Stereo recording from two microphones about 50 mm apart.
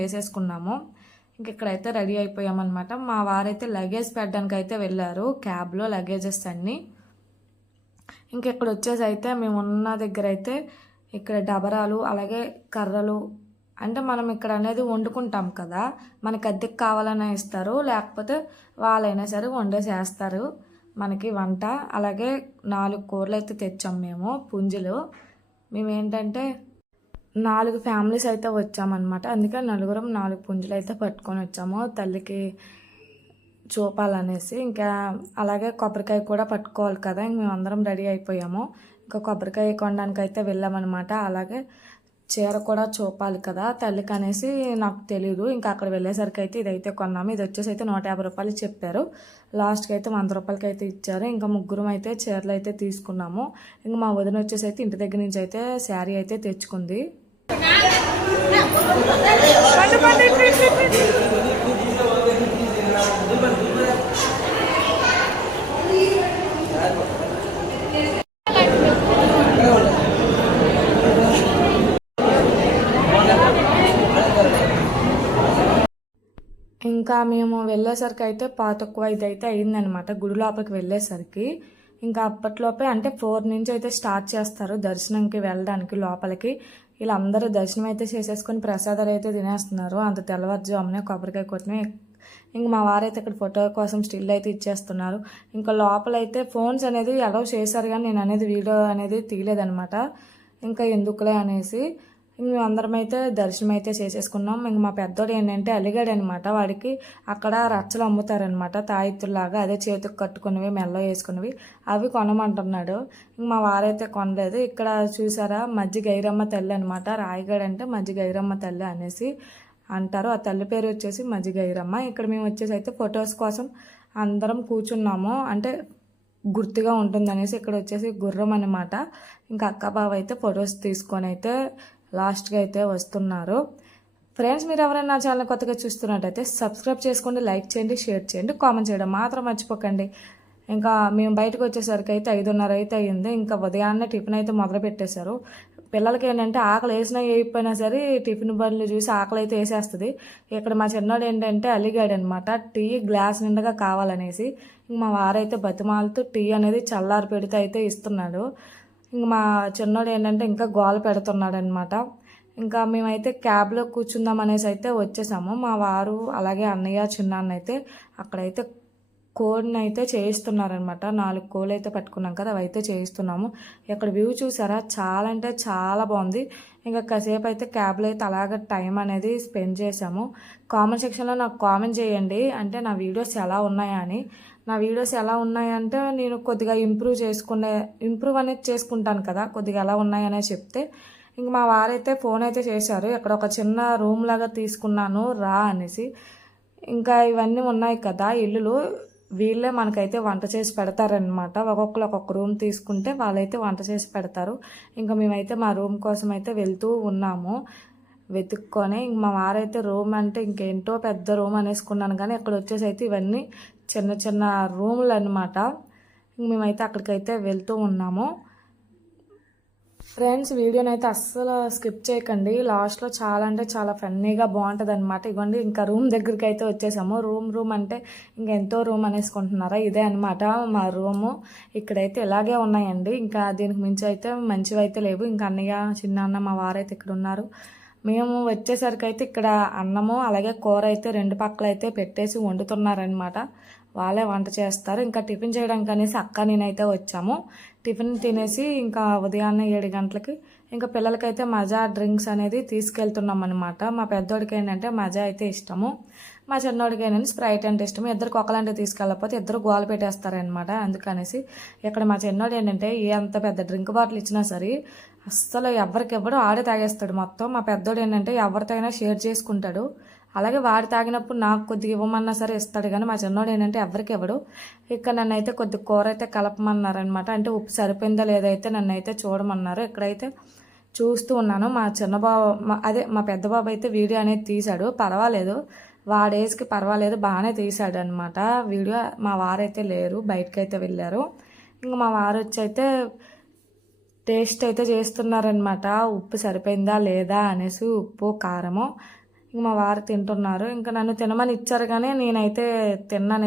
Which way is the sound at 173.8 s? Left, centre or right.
Right.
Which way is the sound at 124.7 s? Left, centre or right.
Right.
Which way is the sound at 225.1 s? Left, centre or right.
Right.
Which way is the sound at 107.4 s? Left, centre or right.
Right.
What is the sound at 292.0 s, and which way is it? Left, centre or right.
A woman's voice, right.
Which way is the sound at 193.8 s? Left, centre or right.
Right.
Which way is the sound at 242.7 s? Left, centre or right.
Right.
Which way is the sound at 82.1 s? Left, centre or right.
Right.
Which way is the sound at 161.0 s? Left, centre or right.
Right.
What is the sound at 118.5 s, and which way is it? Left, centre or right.
A woman's voice, right.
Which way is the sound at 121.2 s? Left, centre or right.
Right.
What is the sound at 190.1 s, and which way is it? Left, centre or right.
Speech, right.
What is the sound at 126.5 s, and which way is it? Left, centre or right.
A woman's voice, right.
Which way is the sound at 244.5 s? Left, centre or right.
Right.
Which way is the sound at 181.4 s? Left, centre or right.
Right.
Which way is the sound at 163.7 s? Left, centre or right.
Right.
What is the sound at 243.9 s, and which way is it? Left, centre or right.
A woman's voice, right.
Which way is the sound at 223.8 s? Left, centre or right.
Right.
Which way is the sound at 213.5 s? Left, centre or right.
Right.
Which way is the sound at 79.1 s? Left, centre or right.
Right.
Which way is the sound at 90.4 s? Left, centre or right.
Right.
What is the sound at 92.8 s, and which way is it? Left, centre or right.
Speech, right.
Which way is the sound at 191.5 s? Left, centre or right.
Right.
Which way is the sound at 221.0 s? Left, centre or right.
Right.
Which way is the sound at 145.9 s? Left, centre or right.
Right.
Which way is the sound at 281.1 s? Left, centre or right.
Right.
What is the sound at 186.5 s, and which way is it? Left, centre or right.
A woman's voice, right.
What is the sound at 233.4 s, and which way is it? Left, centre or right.
A woman's voice, right.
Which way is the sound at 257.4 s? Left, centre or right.
Right.